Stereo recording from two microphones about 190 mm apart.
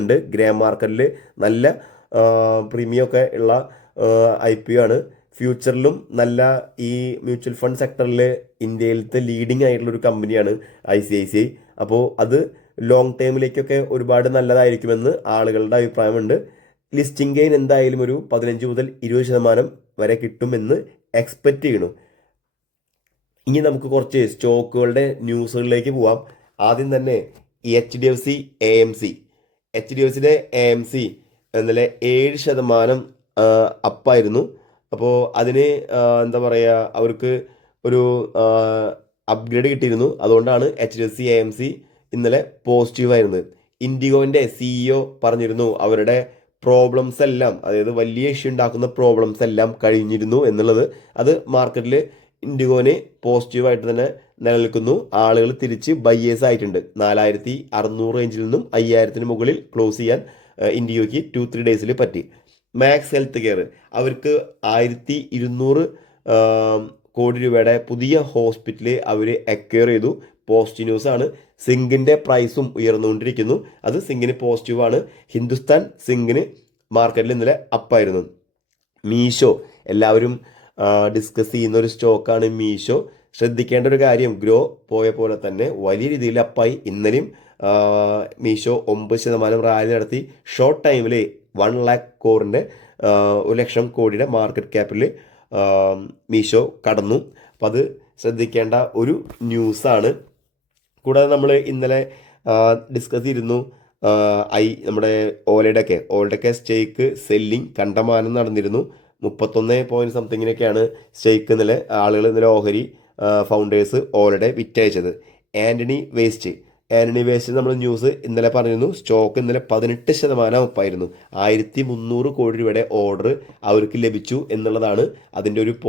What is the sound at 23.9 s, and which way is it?
Speech, 90° left.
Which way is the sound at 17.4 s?
25° left (ahead or behind).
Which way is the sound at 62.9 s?
35° left (ahead or behind).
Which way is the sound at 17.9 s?
40° left (ahead or behind).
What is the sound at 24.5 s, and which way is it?
Speech, 75° left (ahead or behind).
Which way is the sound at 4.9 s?
40° left (ahead or behind).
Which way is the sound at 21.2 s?
90° left.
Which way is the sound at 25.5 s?
90° left.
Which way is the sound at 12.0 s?
75° left (ahead or behind).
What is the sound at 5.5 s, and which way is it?
Speech, 75° left (ahead or behind).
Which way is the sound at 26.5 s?
35° left (ahead or behind).